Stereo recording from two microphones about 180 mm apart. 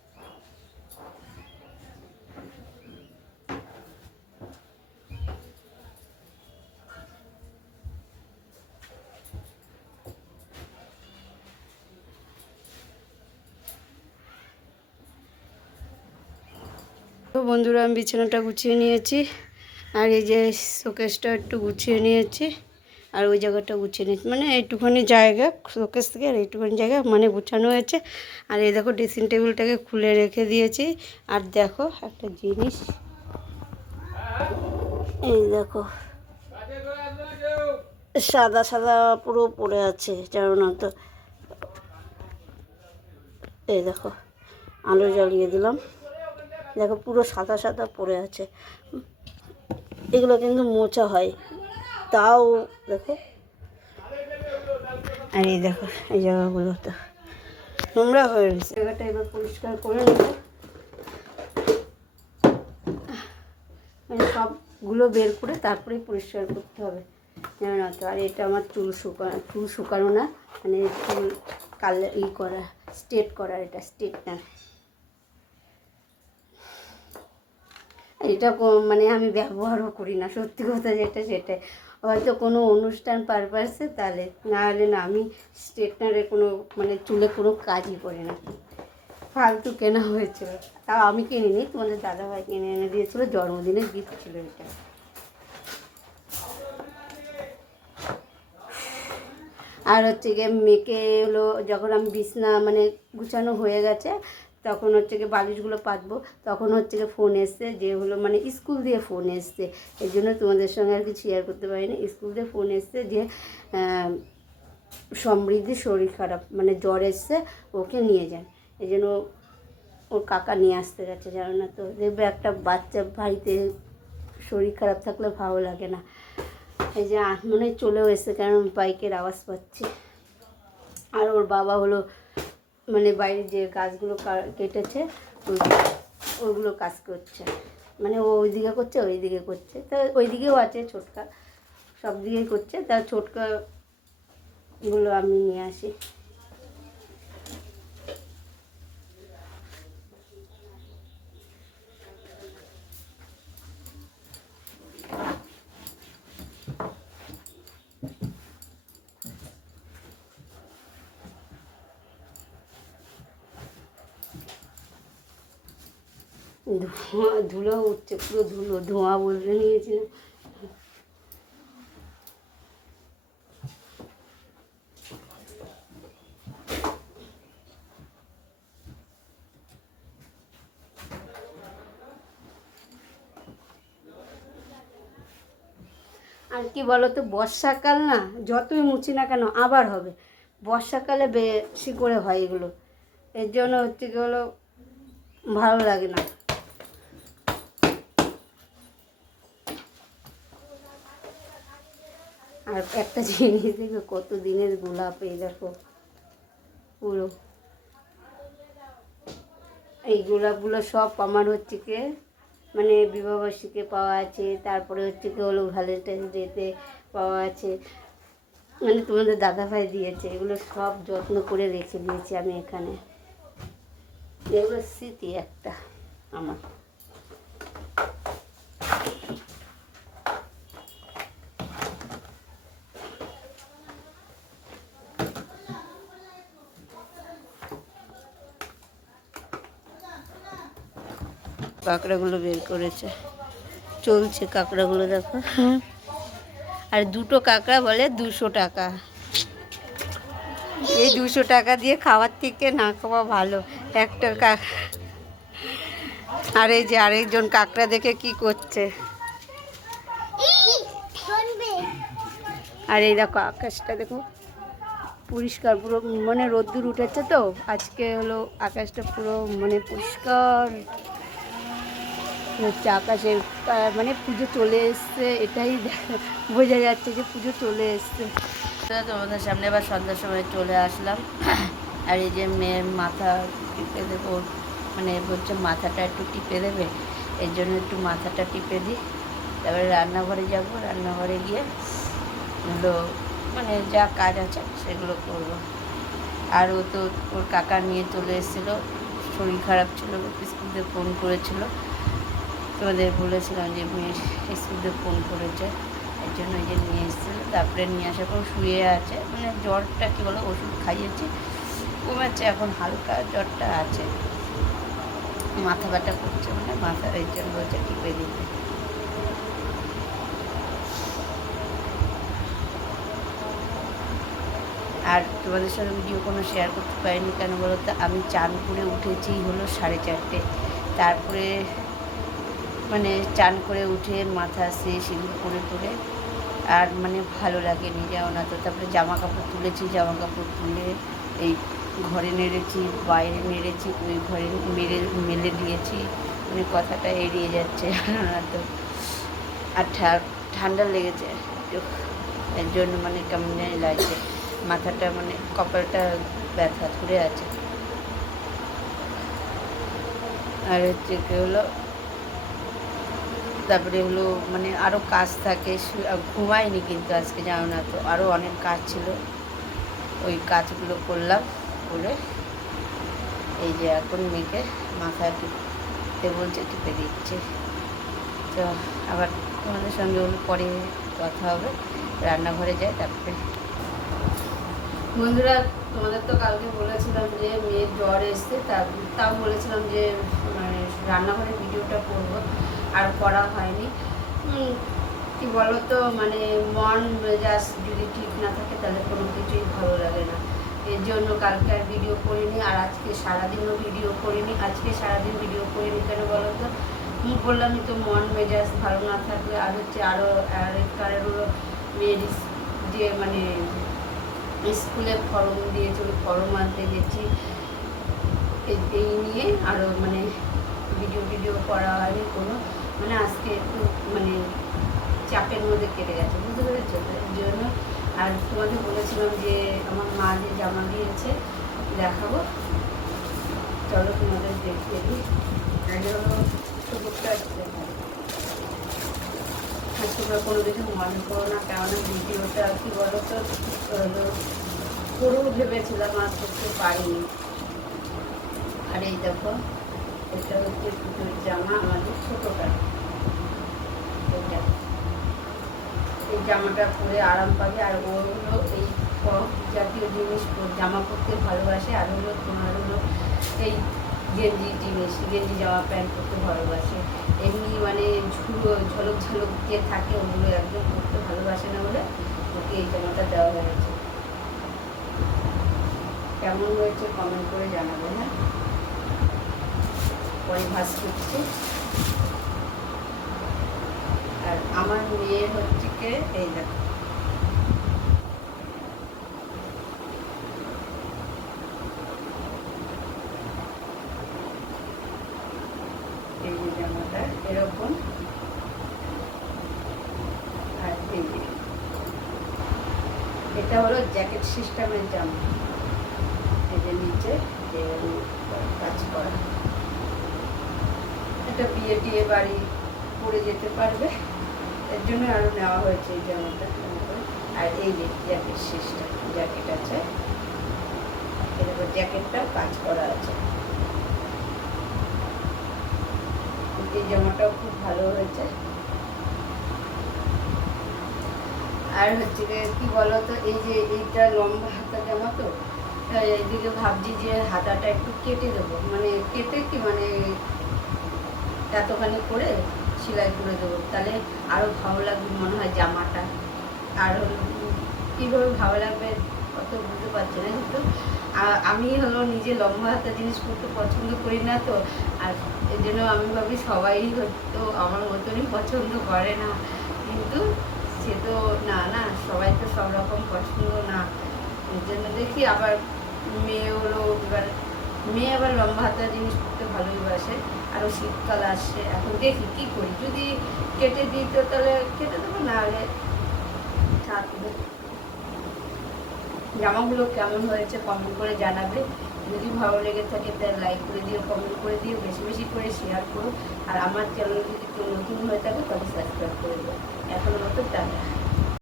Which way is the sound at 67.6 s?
15° left (ahead or behind).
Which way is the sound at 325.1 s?
Centre (ahead or behind).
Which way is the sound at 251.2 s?
5° right (ahead or behind).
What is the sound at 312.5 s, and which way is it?
Speech, centre (ahead or behind).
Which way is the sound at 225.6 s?
15° left (ahead or behind).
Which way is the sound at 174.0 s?
15° right (ahead or behind).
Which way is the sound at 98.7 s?
10° left (ahead or behind).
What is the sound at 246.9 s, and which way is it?
A woman's voice, 5° right (ahead or behind).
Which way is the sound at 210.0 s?
10° left (ahead or behind).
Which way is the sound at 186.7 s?
5° left (ahead or behind).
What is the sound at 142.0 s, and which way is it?
Speech, 5° left (ahead or behind).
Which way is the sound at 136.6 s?
15° left (ahead or behind).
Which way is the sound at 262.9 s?
5° right (ahead or behind).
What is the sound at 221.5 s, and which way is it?
Speech, 10° left (ahead or behind).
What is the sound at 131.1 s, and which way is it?
A woman's voice, 5° left (ahead or behind).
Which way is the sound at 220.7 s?
5° right (ahead or behind).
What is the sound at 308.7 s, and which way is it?
Speech, 5° left (ahead or behind).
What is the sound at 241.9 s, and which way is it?
A woman's voice, 5° right (ahead or behind).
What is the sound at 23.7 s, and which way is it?
Speech, centre (ahead or behind).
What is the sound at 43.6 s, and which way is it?
A woman's voice, 20° right (ahead or behind).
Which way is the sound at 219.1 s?
10° left (ahead or behind).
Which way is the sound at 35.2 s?
15° right (ahead or behind).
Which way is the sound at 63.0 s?
5° left (ahead or behind).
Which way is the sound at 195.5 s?
15° left (ahead or behind).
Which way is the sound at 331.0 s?
5° left (ahead or behind).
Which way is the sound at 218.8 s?
5° right (ahead or behind).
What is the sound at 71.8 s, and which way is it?
Speech, 20° left (ahead or behind).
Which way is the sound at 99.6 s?
15° left (ahead or behind).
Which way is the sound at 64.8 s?
10° left (ahead or behind).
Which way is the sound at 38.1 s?
10° right (ahead or behind).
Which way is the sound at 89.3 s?
20° left (ahead or behind).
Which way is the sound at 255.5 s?
10° right (ahead or behind).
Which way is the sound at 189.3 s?
10° left (ahead or behind).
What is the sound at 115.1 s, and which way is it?
A woman's voice, 15° left (ahead or behind).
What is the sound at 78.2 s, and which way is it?
Speech, 20° left (ahead or behind).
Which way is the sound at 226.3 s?
5° left (ahead or behind).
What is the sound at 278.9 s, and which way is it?
Speech, centre (ahead or behind).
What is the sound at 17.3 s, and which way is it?
Speech, centre (ahead or behind).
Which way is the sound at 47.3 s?
10° right (ahead or behind).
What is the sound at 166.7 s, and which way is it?
Speech, 10° left (ahead or behind).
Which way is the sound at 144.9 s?
5° left (ahead or behind).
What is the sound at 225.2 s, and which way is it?
Speech, centre (ahead or behind).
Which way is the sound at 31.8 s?
10° right (ahead or behind).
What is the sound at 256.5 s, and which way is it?
A woman's voice, 5° right (ahead or behind).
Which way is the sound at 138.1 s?
5° left (ahead or behind).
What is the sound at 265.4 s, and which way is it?
Speech, 5° right (ahead or behind).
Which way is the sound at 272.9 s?
15° right (ahead or behind).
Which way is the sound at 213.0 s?
5° left (ahead or behind).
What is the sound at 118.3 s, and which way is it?
A woman's voice, 10° left (ahead or behind).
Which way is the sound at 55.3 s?
15° right (ahead or behind).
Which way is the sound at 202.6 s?
15° left (ahead or behind).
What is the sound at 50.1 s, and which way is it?
Speech, 10° right (ahead or behind).